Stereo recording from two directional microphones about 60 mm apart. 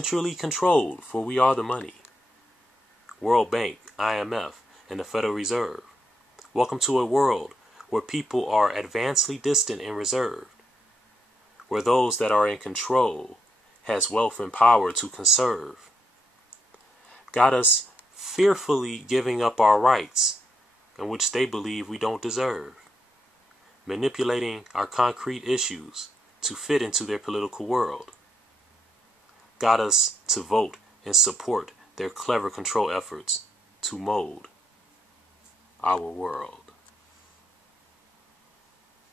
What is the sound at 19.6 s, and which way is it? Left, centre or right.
Speech, centre.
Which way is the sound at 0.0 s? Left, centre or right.
Centre.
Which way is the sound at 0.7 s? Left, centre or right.
Left.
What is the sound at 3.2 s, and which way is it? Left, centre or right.
Speech, centre.